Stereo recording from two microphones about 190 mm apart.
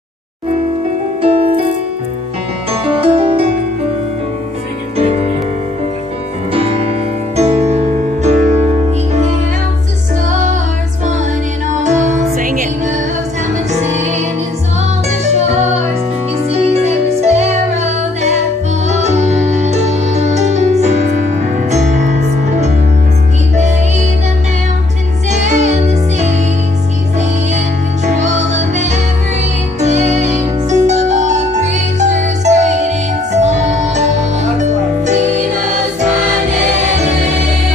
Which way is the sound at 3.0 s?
30° right (ahead or behind).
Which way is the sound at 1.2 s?
30° right (ahead or behind).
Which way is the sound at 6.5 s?
30° right (ahead or behind).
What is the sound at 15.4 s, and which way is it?
Music, 35° right (ahead or behind).